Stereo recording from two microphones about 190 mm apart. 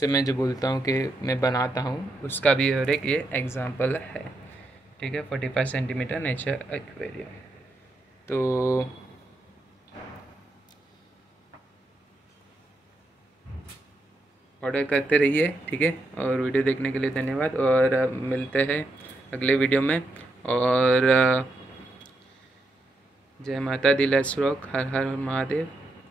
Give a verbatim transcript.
से मैं जो बोलता हूँ कि मैं बनाता हूँ उसका भी और एक ये एग्जांपल है, ठीक है। Forty five centimetre nature aquarium. तो ऑर्डर करते रहिए, ठीक है। और वीडियो देखने के लिए धन्यवाद, और मिलते हैं अगले वीडियो में। और जय माता दी, let's rock, her her Mahadev.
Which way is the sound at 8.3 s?
15° left (ahead or behind).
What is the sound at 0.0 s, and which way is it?
Speech, 20° left (ahead or behind).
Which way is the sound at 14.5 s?
5° left (ahead or behind).